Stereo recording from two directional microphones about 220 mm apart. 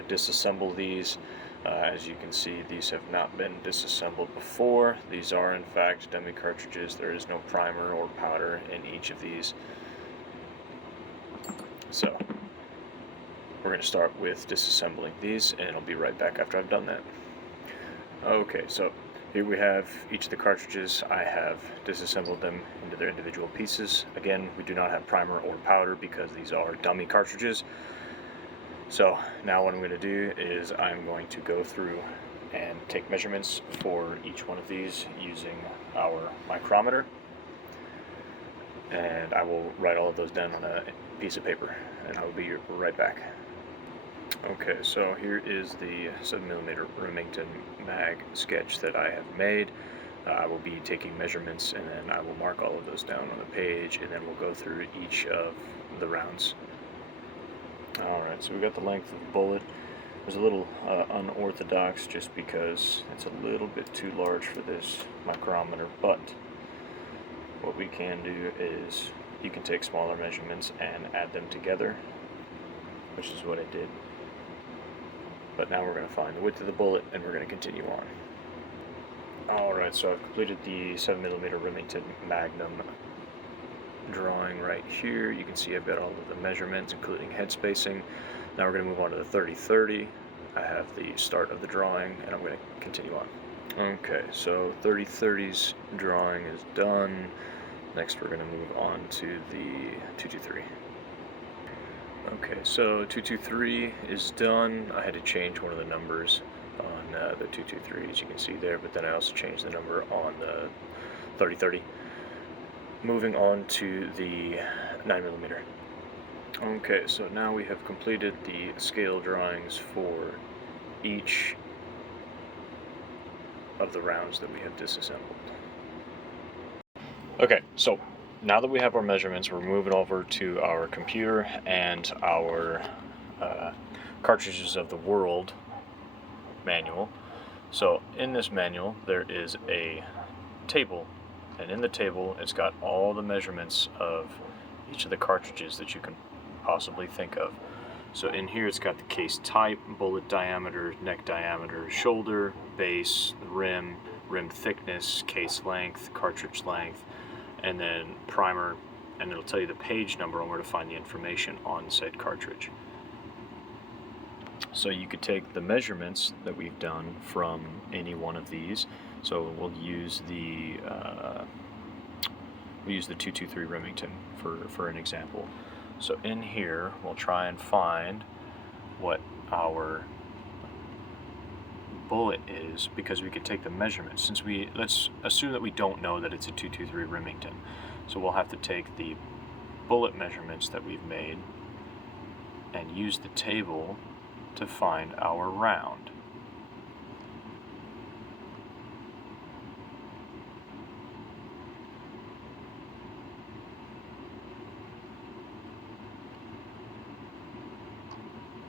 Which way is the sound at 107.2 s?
55° right (ahead or behind).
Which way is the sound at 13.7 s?
50° right (ahead or behind).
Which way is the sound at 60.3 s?
40° right (ahead or behind).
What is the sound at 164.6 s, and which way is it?
Speech, 5° left (ahead or behind).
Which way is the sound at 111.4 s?
55° right (ahead or behind).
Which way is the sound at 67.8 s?
40° right (ahead or behind).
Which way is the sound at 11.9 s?
55° right (ahead or behind).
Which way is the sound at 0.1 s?
50° right (ahead or behind).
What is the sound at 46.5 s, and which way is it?
Speech, 55° right (ahead or behind).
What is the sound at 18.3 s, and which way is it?
Speech, 50° right (ahead or behind).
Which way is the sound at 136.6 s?
Centre (ahead or behind).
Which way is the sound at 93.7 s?
55° right (ahead or behind).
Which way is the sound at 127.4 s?
Centre (ahead or behind).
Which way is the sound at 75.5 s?
45° right (ahead or behind).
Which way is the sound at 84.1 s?
55° right (ahead or behind).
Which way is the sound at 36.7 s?
45° right (ahead or behind).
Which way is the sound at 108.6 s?
55° right (ahead or behind).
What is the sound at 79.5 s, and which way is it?
Speech, 40° right (ahead or behind).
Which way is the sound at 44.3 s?
55° right (ahead or behind).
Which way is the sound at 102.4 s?
55° right (ahead or behind).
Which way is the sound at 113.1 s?
55° right (ahead or behind).